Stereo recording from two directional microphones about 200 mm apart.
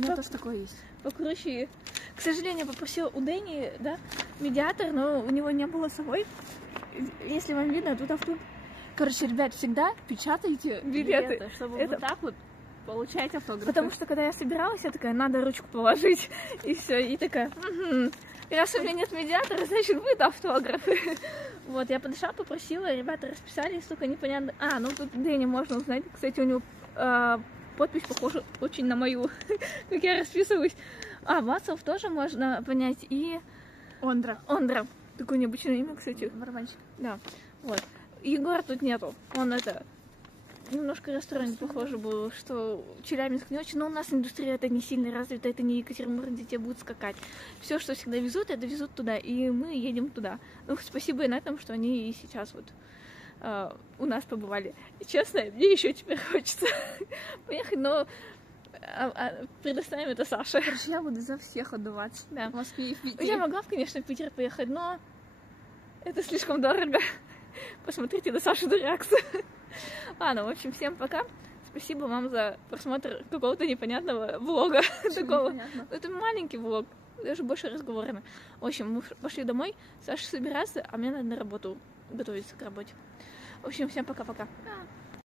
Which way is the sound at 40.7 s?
5° right (ahead or behind).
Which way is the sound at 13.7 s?
10° left (ahead or behind).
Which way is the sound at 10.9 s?
5° left (ahead or behind).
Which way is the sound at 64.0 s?
Centre (ahead or behind).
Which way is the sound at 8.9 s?
20° right (ahead or behind).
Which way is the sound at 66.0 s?
Centre (ahead or behind).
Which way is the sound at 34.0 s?
20° right (ahead or behind).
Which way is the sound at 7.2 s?
15° left (ahead or behind).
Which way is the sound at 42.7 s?
5° left (ahead or behind).